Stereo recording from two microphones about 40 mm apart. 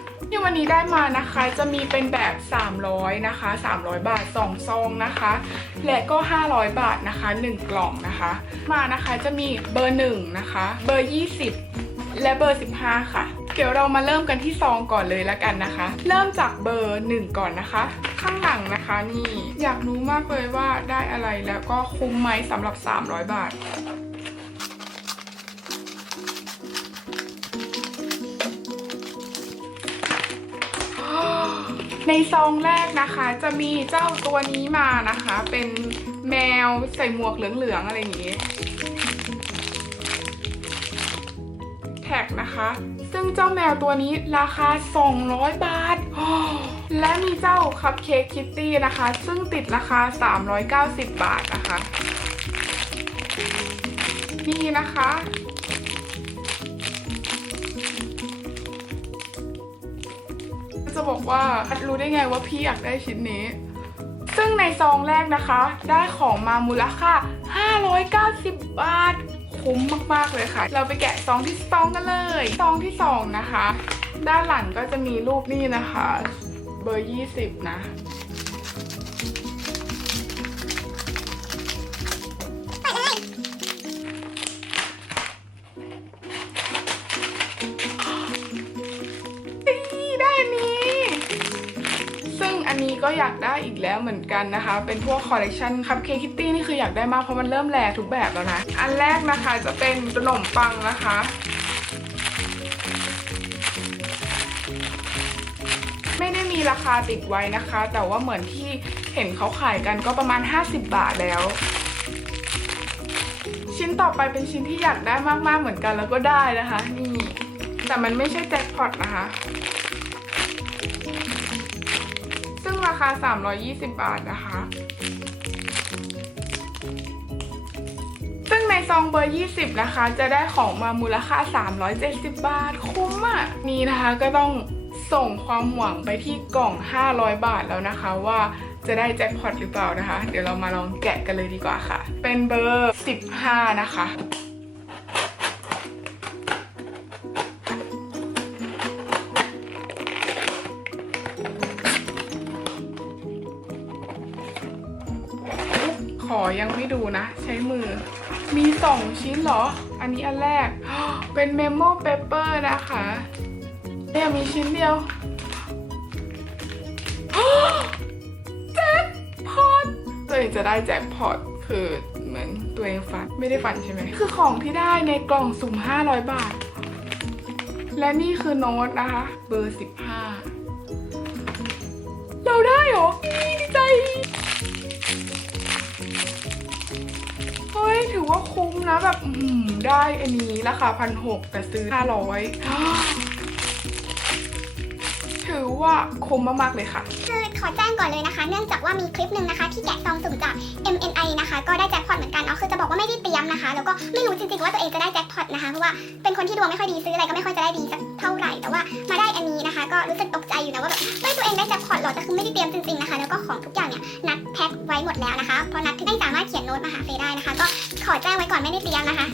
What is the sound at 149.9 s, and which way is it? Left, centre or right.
Music, centre.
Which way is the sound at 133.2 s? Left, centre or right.
Centre.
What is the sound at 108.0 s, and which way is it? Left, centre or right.
Speech, right.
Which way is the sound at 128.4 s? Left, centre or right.
Centre.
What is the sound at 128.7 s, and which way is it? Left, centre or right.
A woman's voice, centre.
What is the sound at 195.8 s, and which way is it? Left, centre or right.
Speech, centre.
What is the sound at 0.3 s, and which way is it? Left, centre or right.
Music, centre.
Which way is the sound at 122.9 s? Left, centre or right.
Centre.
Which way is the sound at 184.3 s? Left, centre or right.
Centre.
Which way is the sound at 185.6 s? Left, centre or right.
Centre.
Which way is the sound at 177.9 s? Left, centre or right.
Centre.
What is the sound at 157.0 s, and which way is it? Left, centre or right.
A woman's voice, centre.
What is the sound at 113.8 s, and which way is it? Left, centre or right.
A woman's voice, centre.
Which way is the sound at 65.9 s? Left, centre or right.
Centre.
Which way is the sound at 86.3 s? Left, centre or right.
Centre.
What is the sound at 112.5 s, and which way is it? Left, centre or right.
Music, centre.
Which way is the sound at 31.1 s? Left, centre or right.
Centre.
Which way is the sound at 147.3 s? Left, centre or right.
Centre.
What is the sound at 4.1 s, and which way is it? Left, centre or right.
Music, right.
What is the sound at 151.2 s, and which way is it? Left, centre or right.
Music, centre.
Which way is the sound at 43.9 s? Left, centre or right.
Centre.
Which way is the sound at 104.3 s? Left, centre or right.
Centre.